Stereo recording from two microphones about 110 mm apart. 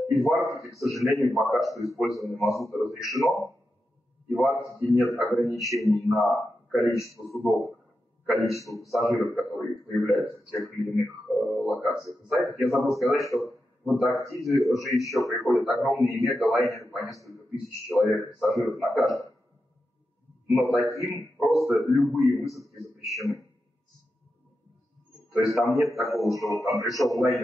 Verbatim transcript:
И в Арктике, к сожалению, пока что использование мазута разрешено. И в Арктике нет ограничений на количество судов, количество пассажиров, которые появляются в тех или иных э, локациях и сайтах. Я забыл сказать, что в Антарктиде же еще приходят огромные мегалайнеры по несколько тысяч человек, пассажиров на каждом. Но таким просто любые высадки запрещены. То есть там нет такого, что там пришел лайнер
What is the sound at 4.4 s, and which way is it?
A man's voice, centre (ahead or behind).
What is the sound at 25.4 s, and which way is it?
A man's voice, centre (ahead or behind).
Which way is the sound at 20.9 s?
Centre (ahead or behind).